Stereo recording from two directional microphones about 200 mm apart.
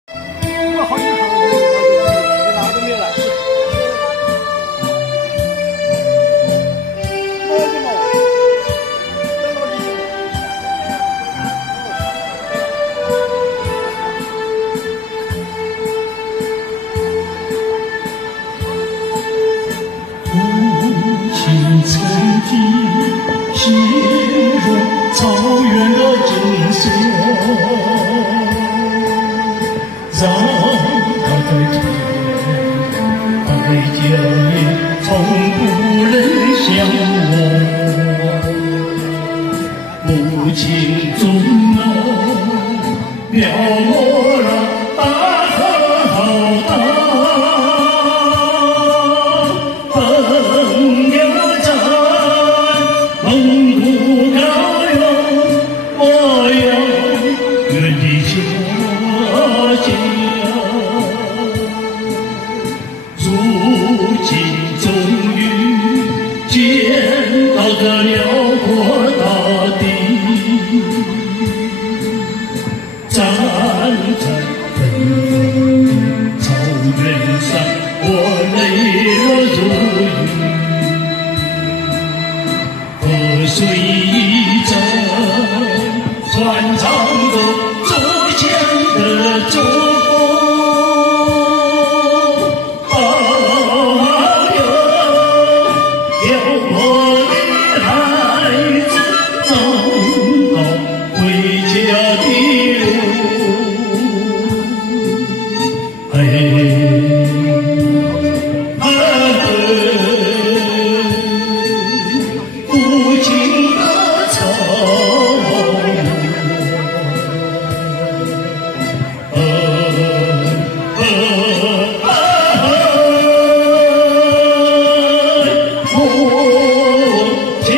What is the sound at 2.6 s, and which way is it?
Music, 30° right (ahead or behind).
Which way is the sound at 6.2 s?
40° left (ahead or behind).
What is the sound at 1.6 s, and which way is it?
Music, 50° right (ahead or behind).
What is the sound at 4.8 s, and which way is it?
Music, 25° left (ahead or behind).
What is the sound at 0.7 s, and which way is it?
Music, 20° right (ahead or behind).